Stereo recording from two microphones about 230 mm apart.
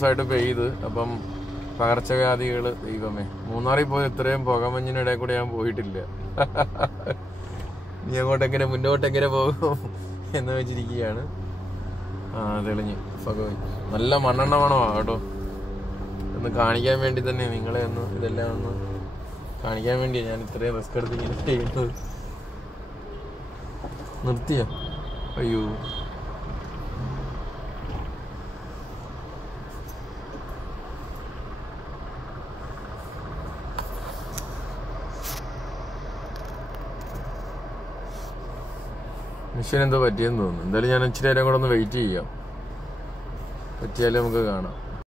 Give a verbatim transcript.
ആയിട്ട് പെയ്ത്. അപ്പം പകർച്ചവ്യാധികൾ ദൈവമേ, മൂന്നാറിൽ പോയി ഇത്രയും പുകമഞ്ഞിനിടയിൽ കൂടെ ഞാൻ പോയിട്ടില്ല. ഇനി അങ്ങോട്ടെങ്ങനെ മുന്നോട്ടെങ്ങനെ പോകും എന്ന് വെച്ചിരിക്കുകയാണ്. ആ തെളിഞ്ഞ് പകവി നല്ല മണ്ണെണ്ണ മണമാണ് കേട്ടോ. ഒന്ന് കാണിക്കാൻ വേണ്ടി തന്നെ നിങ്ങളെ ഒന്ന് ഇതെല്ലാം ഒന്ന് കാണിക്കാൻ വേണ്ടിയാണ് ഞാൻ ഇത്രയും റിസ്ക് എടുത്ത് ഇങ്ങനെ ചെയ്യുന്നത്. നിർത്തിയ അയ്യോ മെഷീൻ എന്തോ പറ്റിയെന്ന് തോന്നുന്നു. എന്തായാലും ഞാൻ ഇച്ചിരി നേരം കൂടെ ഒന്ന് വെയിറ്റ് ചെയ്യാം. പറ്റിയാലും നമുക്ക് കാണാം.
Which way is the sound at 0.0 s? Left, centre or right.
Centre.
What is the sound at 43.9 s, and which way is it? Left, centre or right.
A man's voice, centre.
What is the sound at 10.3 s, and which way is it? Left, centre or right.
Speech, centre.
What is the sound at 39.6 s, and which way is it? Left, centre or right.
A man's voice, centre.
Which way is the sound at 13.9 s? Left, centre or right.
Left.